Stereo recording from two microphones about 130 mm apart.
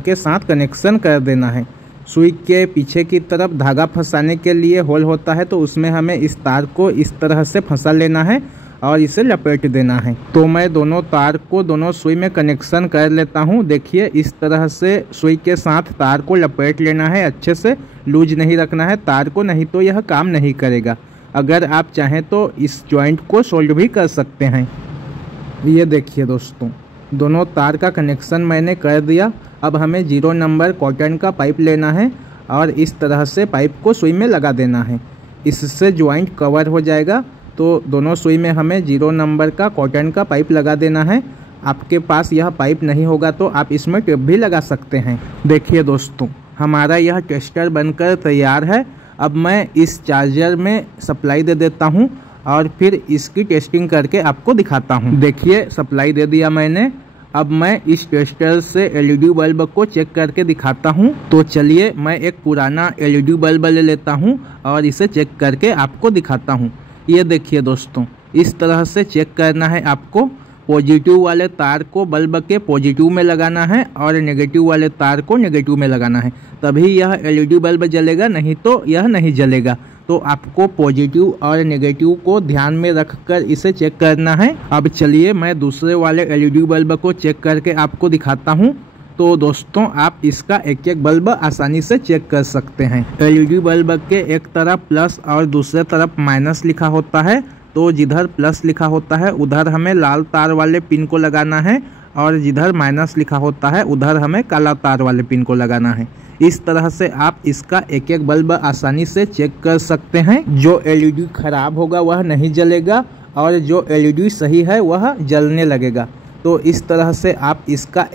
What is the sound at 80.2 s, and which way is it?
Speech, 30° right (ahead or behind).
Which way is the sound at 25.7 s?
25° right (ahead or behind).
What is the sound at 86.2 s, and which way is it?
Speech, 20° right (ahead or behind).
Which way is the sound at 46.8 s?
25° right (ahead or behind).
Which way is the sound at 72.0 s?
20° right (ahead or behind).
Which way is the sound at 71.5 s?
35° right (ahead or behind).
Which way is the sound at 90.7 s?
30° right (ahead or behind).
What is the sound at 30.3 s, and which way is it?
A man's voice, 10° right (ahead or behind).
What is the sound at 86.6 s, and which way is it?
Speech, 30° right (ahead or behind).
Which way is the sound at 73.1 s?
25° right (ahead or behind).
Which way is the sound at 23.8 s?
35° right (ahead or behind).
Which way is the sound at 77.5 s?
35° right (ahead or behind).